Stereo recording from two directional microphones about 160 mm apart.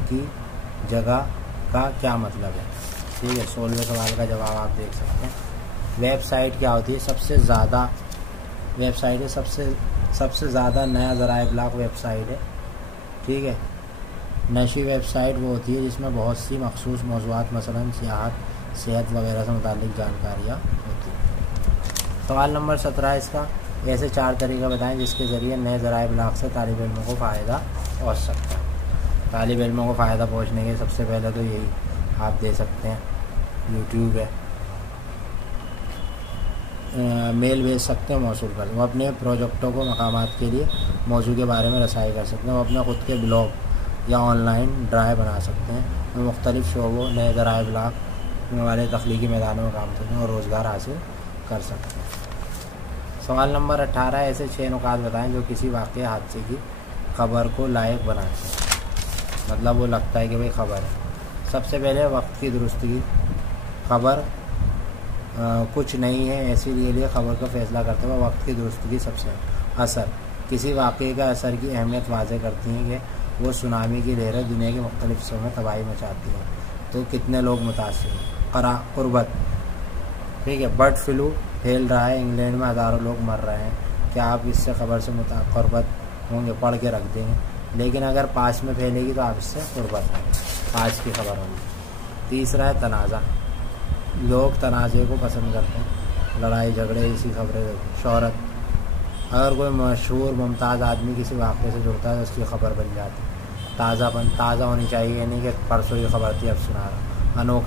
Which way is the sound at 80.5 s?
10° right (ahead or behind).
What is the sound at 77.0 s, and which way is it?
Speech, 15° right (ahead or behind).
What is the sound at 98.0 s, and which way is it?
Speech, 25° right (ahead or behind).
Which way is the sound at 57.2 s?
10° right (ahead or behind).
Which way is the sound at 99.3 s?
20° right (ahead or behind).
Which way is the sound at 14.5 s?
30° right (ahead or behind).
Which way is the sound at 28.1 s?
5° right (ahead or behind).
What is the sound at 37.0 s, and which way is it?
Speech, 25° right (ahead or behind).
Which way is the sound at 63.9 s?
20° right (ahead or behind).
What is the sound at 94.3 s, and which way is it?
Speech, 20° right (ahead or behind).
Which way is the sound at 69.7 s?
15° right (ahead or behind).